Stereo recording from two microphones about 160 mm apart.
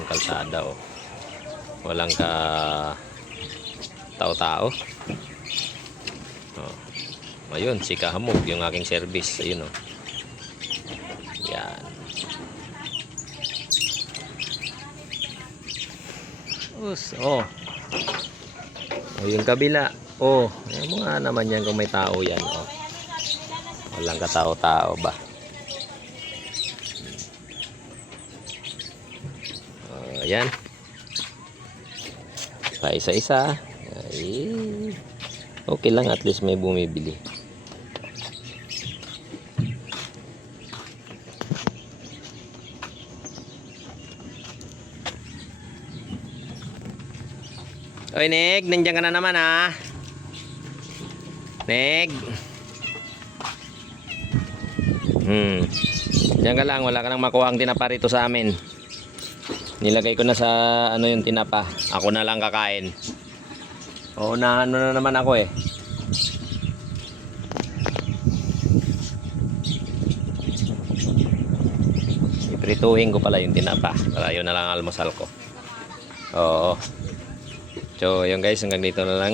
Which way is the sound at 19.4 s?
15° right (ahead or behind).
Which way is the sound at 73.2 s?
15° right (ahead or behind).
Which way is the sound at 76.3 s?
15° right (ahead or behind).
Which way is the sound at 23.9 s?
10° right (ahead or behind).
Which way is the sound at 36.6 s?
25° right (ahead or behind).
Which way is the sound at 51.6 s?
5° right (ahead or behind).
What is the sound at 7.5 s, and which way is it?
Speech, centre (ahead or behind).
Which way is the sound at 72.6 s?
35° right (ahead or behind).